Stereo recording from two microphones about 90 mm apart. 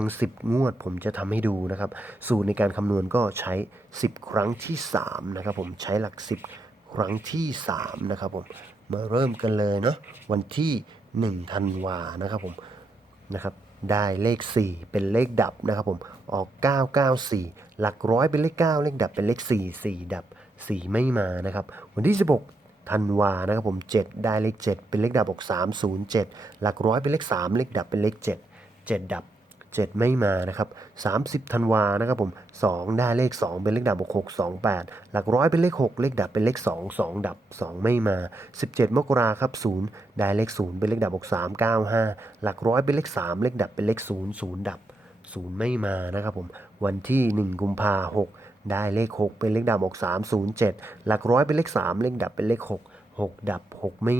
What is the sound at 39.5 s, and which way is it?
Speech, 40° right (ahead or behind).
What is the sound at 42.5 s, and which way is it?
Speech, 40° right (ahead or behind).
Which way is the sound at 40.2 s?
25° right (ahead or behind).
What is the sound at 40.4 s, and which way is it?
Speech, 35° right (ahead or behind).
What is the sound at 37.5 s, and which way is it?
Speech, 30° right (ahead or behind).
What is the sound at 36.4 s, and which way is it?
Speech, 30° right (ahead or behind).